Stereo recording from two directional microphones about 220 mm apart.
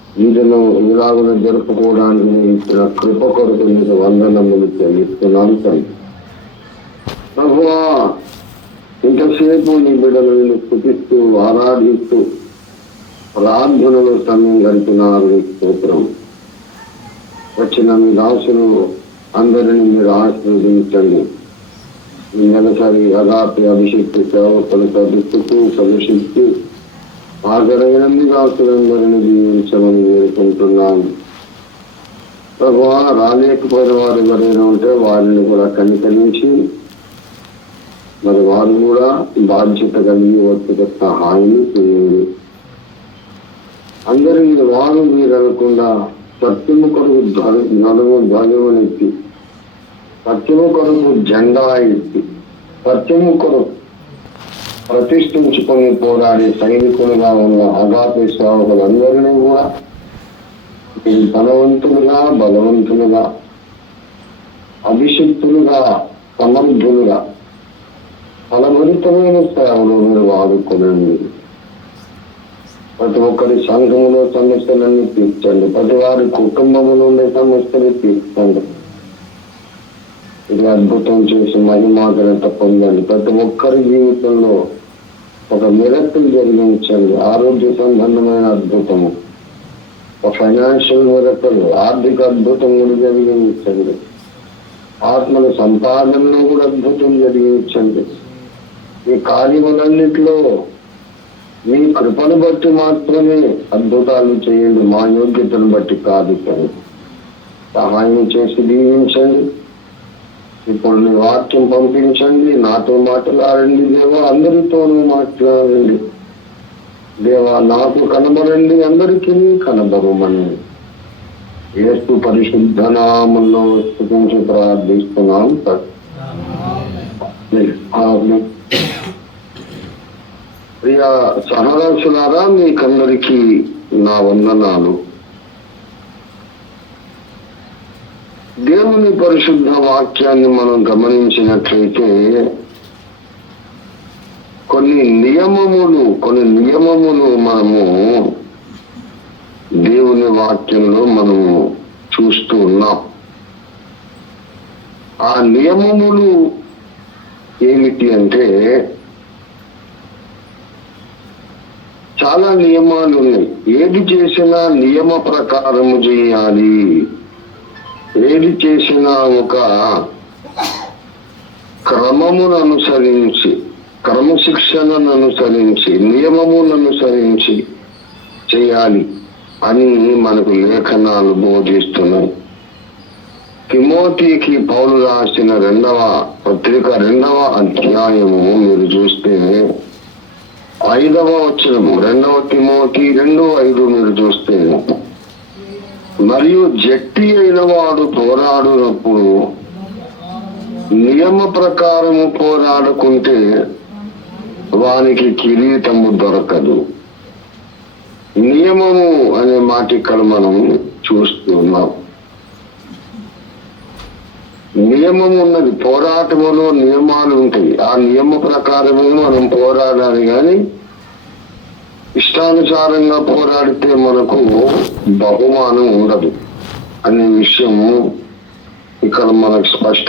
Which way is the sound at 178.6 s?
50° left (ahead or behind).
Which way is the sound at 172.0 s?
50° left (ahead or behind).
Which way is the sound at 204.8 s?
50° left (ahead or behind).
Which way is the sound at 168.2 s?
50° left (ahead or behind).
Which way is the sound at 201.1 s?
50° left (ahead or behind).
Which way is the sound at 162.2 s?
50° left (ahead or behind).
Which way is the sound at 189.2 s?
50° left (ahead or behind).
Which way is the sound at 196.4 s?
50° left (ahead or behind).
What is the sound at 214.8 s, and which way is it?
A man's voice, 50° left (ahead or behind).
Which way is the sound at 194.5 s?
50° left (ahead or behind).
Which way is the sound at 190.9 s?
50° left (ahead or behind).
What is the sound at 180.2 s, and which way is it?
Speech, 50° left (ahead or behind).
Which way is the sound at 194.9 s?
50° left (ahead or behind).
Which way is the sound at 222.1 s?
50° left (ahead or behind).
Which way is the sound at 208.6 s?
50° left (ahead or behind).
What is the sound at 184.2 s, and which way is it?
Speech, 50° left (ahead or behind).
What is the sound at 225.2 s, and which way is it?
A man's voice, 50° left (ahead or behind).